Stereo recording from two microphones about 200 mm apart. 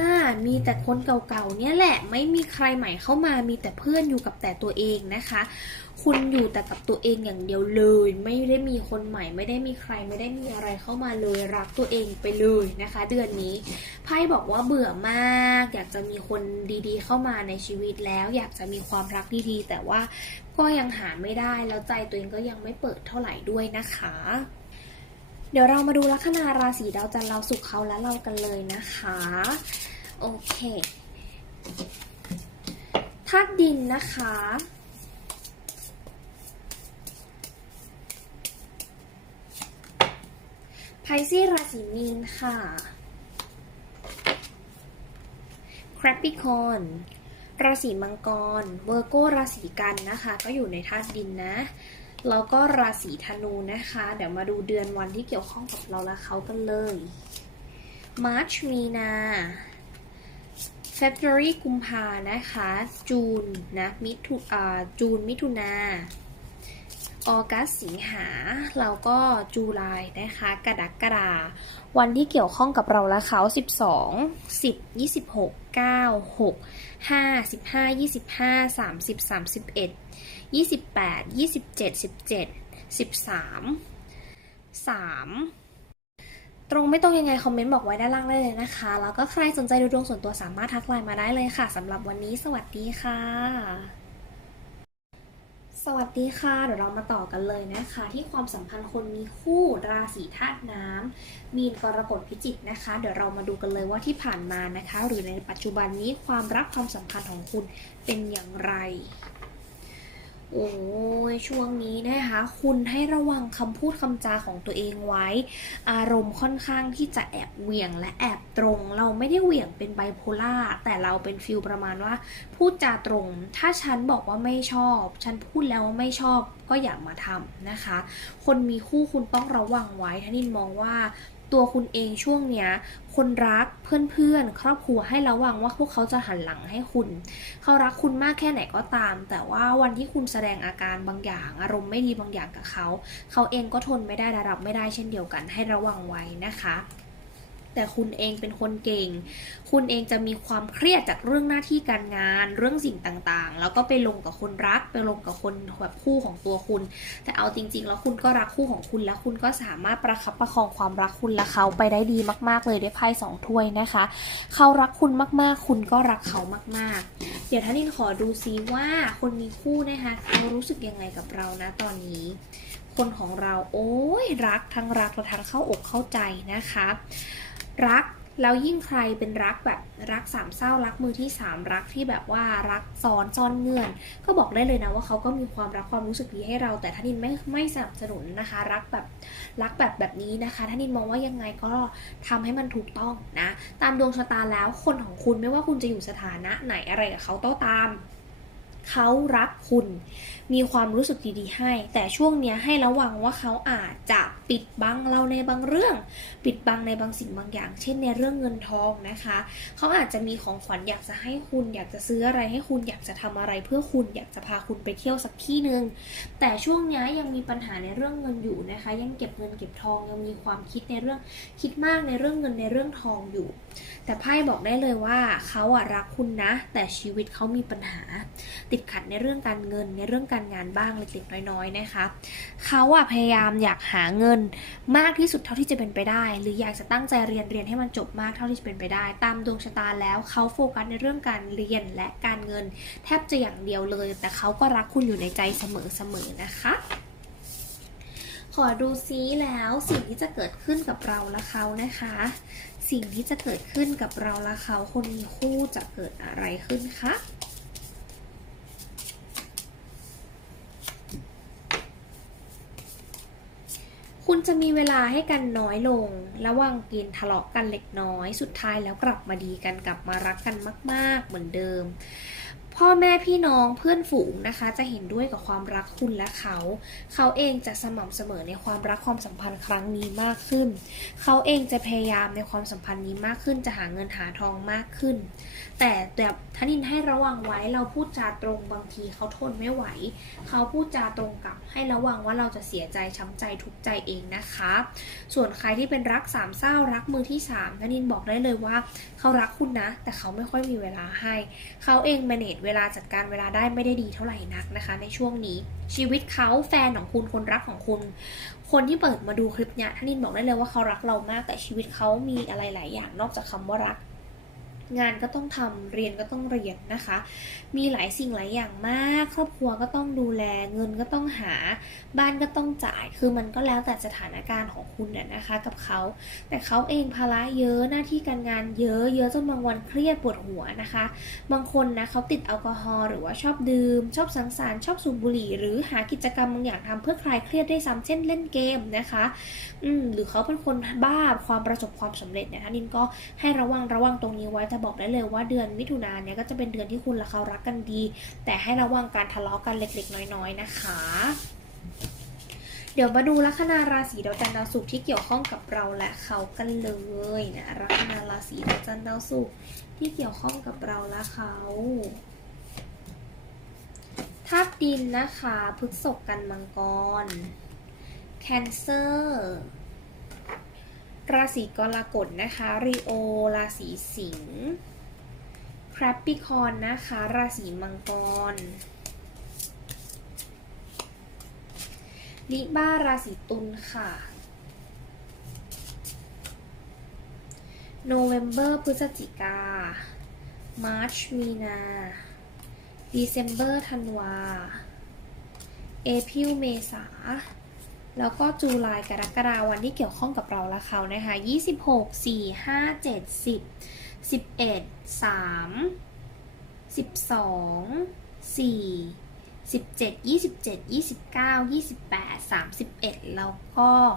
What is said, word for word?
มีแต่คนเก่าๆเนี่ยแหละไม่มีใครใหม่เข้ามามีแต่เพื่อนอยู่กับแต่ตัวเองนะคะคุณอยู่แต่กับตัวเองอย่างเดียวเลยไม่ได้มีคนใหม่ไม่ได้มีใครไม่ได้มีอะไรเข้ามาเลยรักตัวเองไปเลยนะคะเดือนนี้ไพ่บอกว่าเบื่อมากอยากจะมีคนดีๆเข้ามาในชีวิตแล้วอยากจะมีความรักดีๆแต่ว่าก็ยังหาไม่ได้แล้วใจตัวเองก็ยังไม่เปิดเท่าไหร่ด้วยนะคะเดี๋ยวเรามาดูลัคนาราศีดาวจันทร์เราศุกร์เขาและเรากันเลยนะคะโอเคธาตุดินนะคะไพซี่ราศีมีนค่ะแคปริคอร์นราศีมังกรเวอร์โกราศีกันนะคะก็อยู่ในธาตุดินนะแล้วก็ราศีธนูนะคะเดี๋ยวมาดูเดือนวันที่เกี่ยวข้องกับเราและเขากันเลยมาร์ชมีนาเฟบรุรีกุมภานะคะจูนนะมิถุอ่าจูนมิถุนาออกัสสิงหาแล้วก็จุลายนะคะกรกฎาคมวันที่เกี่ยวข้องกับเราและเขาสิบสอง สิบ ยี่สิบหก เก้า หก ห้า สิบห้า ยี่สิบห้า สามสิบ สามสิบเอ็ด ยี่สิบแปด ยี่สิบเจ็ด สิบเจ็ด สิบสาม สามตรงไม่ตรงยังไงคอมเมนต์บอกไว้ด้านล่างได้เลยนะคะแล้วก็ใครสนใจดูดวงส่วนตัวสามารถทักไลน์มาได้เลยค่ะสำหรับวันนี้สวัสดีค่ะสวัสดีค่ะเดี๋ยวเรามาต่อกันเลยนะคะที่ความสัมพันธ์คนมีคู่ราศีธาตุน้ำมีนกรกฎพิจิกนะคะเดี๋ยวเรามาดูกันเลยว่าที่ผ่านมานะคะหรือในปัจจุบันนี้ความรักความสัมพันธ์ของคุณเป็นอย่างไรโอ้ยช่วงนี้นะคะคุณให้ระวังคำพูดคำจาของตัวเองไว้อารมณ์ค่อนข้างที่จะแอบเหวี่ยงและแอบตรงเราไม่ได้เหวี่ยงเป็นไบโพล่าแต่เราเป็นฟิลประมาณว่าพูดจาตรงถ้าฉันบอกว่าไม่ชอบฉันพูดแล้วว่าไม่ชอบก็อย่ามาทำนะคะคนมีคู่คุณต้องระวังไว้ท่านินมองว่าตัวคุณเองช่วงเนี้ยคนรักเพื่อนๆครอบครัวให้ระวังว่าพวกเขาจะหันหลังให้คุณเขารักคุณมากแค่ไหนก็ตามแต่ว่าวันที่คุณแสดงอาการบางอย่างอารมณ์ไม่ดีบางอย่างกับเขาเขาเองก็ทนไม่ได้ระดับไม่ได้เช่นเดียวกันให้ระวังไว้นะคะแต่คุณเองเป็นคนเก่งคุณเองจะมีความเครียดจากเรื่องหน้าที่การงานเรื่องสิ่งต่างๆแล้วก็ไปลงกับคนรักไปลงกับคนแบบคู่ของตัวคุณแต่เอาจริงๆแล้วคุณก็รักคู่ของคุณและคุณก็สามารถประคับประคองความรักคุณและเขาไปได้ดีมากๆเลยด้วยไพ่สองถ้วยนะคะเขารักคุณมากๆคุณก็รักเขามากๆเดี๋ยวท่านินขอดูซิว่าคนมีคู่นะคะเขารู้สึกยังไงกับเรานะตอนนี้คนของเราโอ้ยรักทั้งรักและทั้งเข้าอกเข้าใจนะคะรักแล้วยิ่งใครเป็นรักแบบรักสามเศร้ารักมือที่สามรักที่แบบว่ารักซ้อนซ่อนเงื่อนก็บอกได้เลยนะว่าเขาก็มีความรักความรู้สึกดีให้เราแต่ท่านินไม่ไม่สนับสนุนนะคะรักแบบรักแบบแบบนี้นะคะท่านินมองว่ายังไงก็ทำให้มันถูกต้องนะตามดวงชะตาแล้วคนของคุณไม่ว่าคุณจะอยู่สถานะไหนอะไรกับเขาต้องตามเขารักคุณมีความรู้สึกดีๆให้แต่ช่วงนี้ให้ระวังว่าเขาอาจจะปิดบังเราในบางเรื่องปิดบังในบางสิ่งบางอย่างเช่นในเรื่องเงินทองนะคะเขาอาจจะมีของขวัญอยากจะให้คุณอยากจะซื้ออะไรให้คุณอยากจะทำอะไรเพื่อคุณอยากจะพาคุณไปเที่ยวสักที่นึงแต่ช่วงนี้ยังมีปัญหาในเรื่องเงินอยู่นะคะยังเก็บเงินเก็บทองยังมีความคิดในเรื่องคิดมากในเรื่องเงินในเรื่องทองอยู่ แต่ไพ่บอกได้เลยว่าเขาอะรักคุณนะแต่ชีวิตเขามีปัญหาติดขัดในเรื่องการเงินในเรื่องการงานบ้างเล็กๆน้อยๆนะคะเขาอะพยายามอยากหาเงินมากที่สุดเท่าที่จะเป็นไปได้หรืออยากจะตั้งใจเรียนเรียนให้มันจบมากเท่าที่จะเป็นไปได้ตามดวงชะตาแล้วเขาโฟกัสในเรื่องการเรียนและการเงินแทบจะอย่างเดียวเลยแต่เขาก็รักคุณอยู่ในใจเสมอๆนะคะขอดูซิแล้วสิ่งที่จะเกิดขึ้นกับเราและเขานะคะสิ่งที่จะเกิดขึ้นกับเราและเขาคนมีคู่จะเกิดอะไรขึ้นคะคุณจะมีเวลาให้กันน้อยลงระหว่างกินทะเลาะกันเล็กน้อยสุดท้ายแล้วกลับมาดีกันกลับมารักกันมากๆเหมือนเดิมพ่อแม่พี่น้องเพื่อนฝูงนะคะจะเห็นด้วยกับความรักคุณและเขาเขาเองจะสม่ำเสมอในความรักความสัมพันธ์ครั้งนี้มากขึ้นเขาเองจะพยายามในความสัมพันธ์นี้มากขึ้นจะหาเงินหาทองมากขึ้นแต่แบบท่านินให้ระวังไว้เราพูดจาตรงบางทีเขาทนไม่ไหวเขาพูดจาตรงกลับให้ระวังว่าเราจะเสียใจช้ำใจทุกข์ใจเองนะคะส่วนใครที่เป็นรักสามเศร้ารักมือที่สามท่านินบอกได้เลยว่าเขารักคุณนะแต่เขาไม่ค่อยมีเวลาให้เขาเองแมเนจเวลาจัดการเวลาได้ไม่ได้ดีเท่าไหร่นักนะคะในช่วงนี้ชีวิตเขาแฟนของคุณคนรักของคุณคนที่เปิดมาดูคลิปเนี้ยท่านินบอกได้เลยว่าเขารักเรามากแต่ชีวิตเขามีอะไรหลายอย่างนอกจากคำว่ารักงานก็ต้องทำเรียนก็ต้องเรียนนะคะมีหลายสิ่งหลายอย่างมากครอบครัวก็ต้องดูแลเงินก็ต้องหาบ้านก็ต้องจ่ายคือมันก็แล้วแต่สถานการณ์ของคุณเนี่ยนะคะกับเขาแต่เขาเองภาระเยอะหน้าที่การงานเยอะเยอะจนบางวันเครียดปวดหัวนะคะบางคนนะเขาติดแอลกอฮอล์หรือว่าชอบดื่มชอบสังสรรค์ชอบสูบบุหรี่หรือหากิจกรรมบางอย่างทำเพื่อคลายเครียดได้ซ้ำเช่นเล่นเกมนะคะอืมหรือเขาเป็นคนบ้าความประสบความสำเร็จเนี่ยท่านินก็ให้ระวังระวังตรงนี้ไว้จะบอกได้เลยว่าเดือนมิถุนายนเนี่ยก็จะเป็นเดือนที่คุณและเขารักกันดีแต่ให้ระวังการทะเลาะกันเล็กๆน้อยๆนะคะเดี๋ยวมาดูลัคนาราศีดาวจันทร์ดาวศุกร์ที่เกี่ยวข้องกับเราและเขากันเลยนะลัคนาราศีดาวจันทร์ดาวศุกร์ที่เกี่ยวข้องกับเราและเขาธาตุดินนะคะพฤษภกันมังกรแคนเซอร์ราศีกรกฎนะคะริโอราศีสิงห์แคปริคอร์นนะคะราศีมังกรลิบ้าราศีตุลค่ะโนเวมเบอร์พฤศจิกามาร์ชมีนาเดซ ember ธันวาเอพริลเมษาแล้วก็จุลายกรกฎาคมวันที่เกี่ยวข้องกับเราและเขานะคะยี่สิบหก สี่ ห้า เจ็ด สิบ สิบเอ็ด สาม สิบสอง สี่ สิบเจ็ด ยี่สิบเจ็ด ยี่สิบเก้า ยี่สิบแปด สามสิบเอ็ดแล้วก็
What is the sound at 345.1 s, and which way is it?
A woman's voice, 40° left (ahead or behind).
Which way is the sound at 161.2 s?
20° left (ahead or behind).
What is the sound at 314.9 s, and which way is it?
A woman's voice, 40° left (ahead or behind).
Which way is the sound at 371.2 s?
40° left (ahead or behind).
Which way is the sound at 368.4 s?
50° left (ahead or behind).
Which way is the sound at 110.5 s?
55° left (ahead or behind).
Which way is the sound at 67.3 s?
45° left (ahead or behind).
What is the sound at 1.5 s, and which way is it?
Speech, 50° left (ahead or behind).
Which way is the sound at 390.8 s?
45° left (ahead or behind).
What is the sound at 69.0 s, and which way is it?
A woman's voice, 50° left (ahead or behind).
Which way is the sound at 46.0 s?
45° left (ahead or behind).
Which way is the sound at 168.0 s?
60° left (ahead or behind).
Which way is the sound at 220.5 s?
60° left (ahead or behind).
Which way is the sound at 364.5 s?
50° left (ahead or behind).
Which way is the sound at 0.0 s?
50° left (ahead or behind).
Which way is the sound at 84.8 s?
55° left (ahead or behind).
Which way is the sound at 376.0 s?
50° left (ahead or behind).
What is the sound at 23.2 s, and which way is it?
A woman's voice, 45° left (ahead or behind).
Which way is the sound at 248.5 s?
55° left (ahead or behind).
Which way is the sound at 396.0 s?
45° left (ahead or behind).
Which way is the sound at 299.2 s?
55° left (ahead or behind).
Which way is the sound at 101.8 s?
60° left (ahead or behind).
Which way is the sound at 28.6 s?
45° left (ahead or behind).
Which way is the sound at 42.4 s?
65° left (ahead or behind).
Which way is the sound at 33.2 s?
50° left (ahead or behind).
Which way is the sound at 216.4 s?
55° left (ahead or behind).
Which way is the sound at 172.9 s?
50° left (ahead or behind).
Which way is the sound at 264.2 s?
50° left (ahead or behind).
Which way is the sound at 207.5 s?
45° left (ahead or behind).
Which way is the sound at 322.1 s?
35° left (ahead or behind).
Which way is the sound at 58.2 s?
50° left (ahead or behind).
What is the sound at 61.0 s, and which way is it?
A woman's voice, 50° left (ahead or behind).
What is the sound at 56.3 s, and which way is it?
Speech, 60° left (ahead or behind).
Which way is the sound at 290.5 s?
55° left (ahead or behind).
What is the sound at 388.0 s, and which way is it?
Speech, 50° left (ahead or behind).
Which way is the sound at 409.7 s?
55° left (ahead or behind).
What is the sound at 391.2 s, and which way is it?
Speech, 45° left (ahead or behind).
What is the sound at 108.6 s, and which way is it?
A woman's voice, 50° left (ahead or behind).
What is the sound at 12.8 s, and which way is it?
A woman's voice, 50° left (ahead or behind).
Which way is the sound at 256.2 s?
45° left (ahead or behind).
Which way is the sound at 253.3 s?
40° left (ahead or behind).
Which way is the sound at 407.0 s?
55° left (ahead or behind).